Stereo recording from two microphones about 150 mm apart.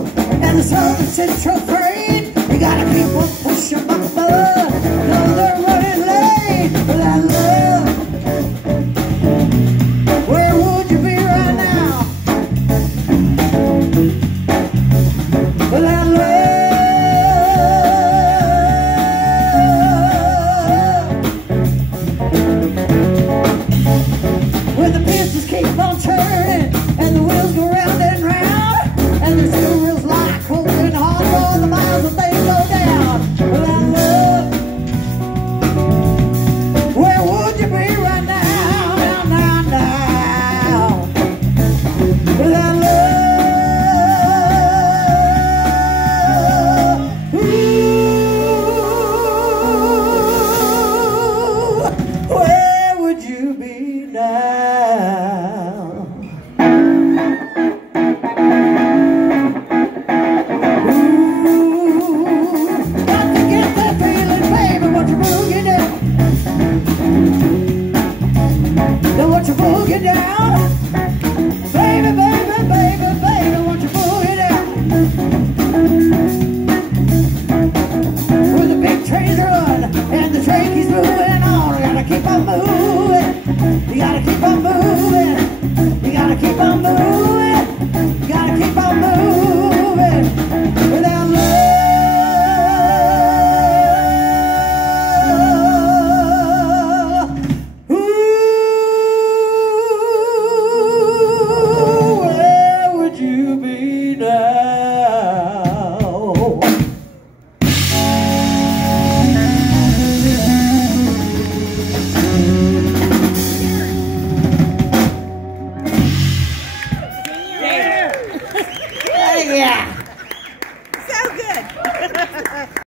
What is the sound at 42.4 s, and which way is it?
Music, 25° right (ahead or behind).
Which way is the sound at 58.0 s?
5° right (ahead or behind).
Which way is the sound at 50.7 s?
25° right (ahead or behind).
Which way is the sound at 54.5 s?
25° right (ahead or behind).